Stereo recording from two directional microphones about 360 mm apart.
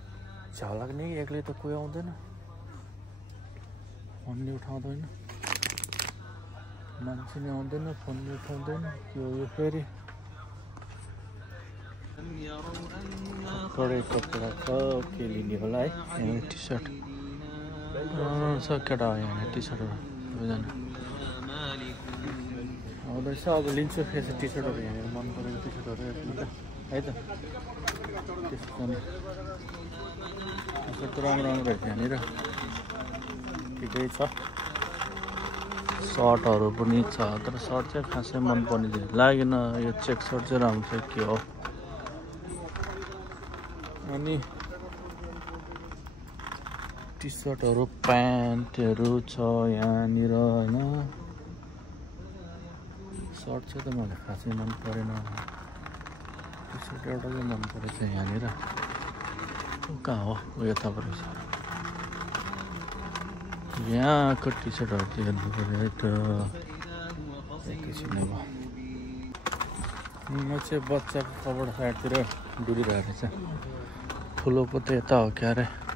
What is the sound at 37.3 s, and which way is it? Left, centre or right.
Speech, centre.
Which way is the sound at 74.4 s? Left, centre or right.
Centre.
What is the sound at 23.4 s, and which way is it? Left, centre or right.
Speech, centre.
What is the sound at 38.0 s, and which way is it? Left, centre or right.
Speech, centre.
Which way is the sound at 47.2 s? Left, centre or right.
Centre.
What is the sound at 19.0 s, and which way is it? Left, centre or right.
Speech, centre.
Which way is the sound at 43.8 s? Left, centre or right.
Centre.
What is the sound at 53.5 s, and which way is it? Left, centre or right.
Speech, centre.